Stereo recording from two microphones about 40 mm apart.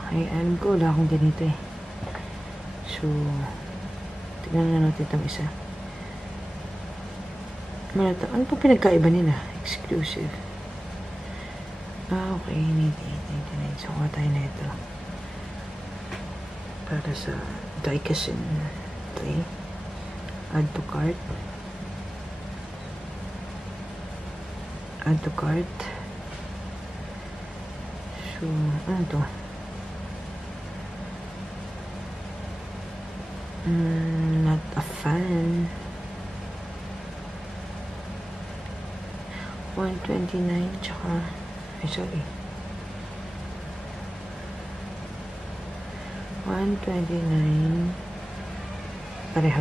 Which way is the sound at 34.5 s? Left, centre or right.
Centre.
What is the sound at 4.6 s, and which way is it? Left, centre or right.
A woman's voice, centre.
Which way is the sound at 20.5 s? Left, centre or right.
Centre.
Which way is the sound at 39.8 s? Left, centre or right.
Centre.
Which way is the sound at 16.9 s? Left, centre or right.
Centre.